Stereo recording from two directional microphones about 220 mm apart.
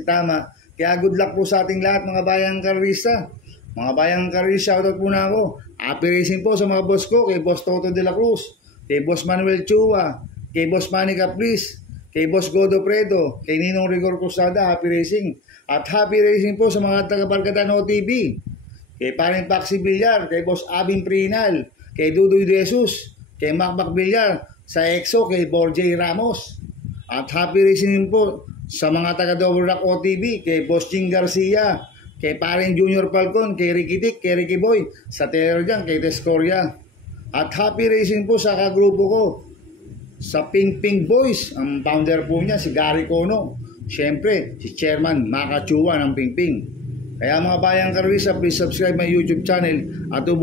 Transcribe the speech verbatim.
Tama. Kaya good luck po sa ating lahat mga bayang karista. Mga bayang karista, shoutout po na ako. Happy racing po sa mga boss ko, kay Boss Toto de la Cruz, kay Boss Manuel Chua, kay Boss Manny Caprice, kay Boss Godo Predo, kay Ninong Rigor Cruzada, happy racing. At happy racing po sa mga taga-Barkadaan O T V, kay Paring Paxi Villar, kay Boss Abing Prinal, kay Dudoy De Jesus, kay Macmac Villar, sa EXO, kay Borjay Ramos. At happy racing po sa mga taga-Double Rock O T V, kay Boss Jing Garcia, kay Paring Junior Falcon, kay Ricky Dick, kay Ricky Boy, sa Terror dyan, kay Tescoria. At happy racing po sa kagrupo ko, sa Pink Pink Boys, ang founder po niya, si Gary Cono. Siyempre, si Chairman Maka Chua ng Pink Pink. Kaya mga bayang karwisa, please subscribe my YouTube channel at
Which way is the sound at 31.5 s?
35° left (ahead or behind).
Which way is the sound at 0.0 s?
40° left (ahead or behind).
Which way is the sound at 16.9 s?
35° left (ahead or behind).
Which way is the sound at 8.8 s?
40° left (ahead or behind).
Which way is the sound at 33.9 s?
35° left (ahead or behind).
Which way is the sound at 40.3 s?
40° left (ahead or behind).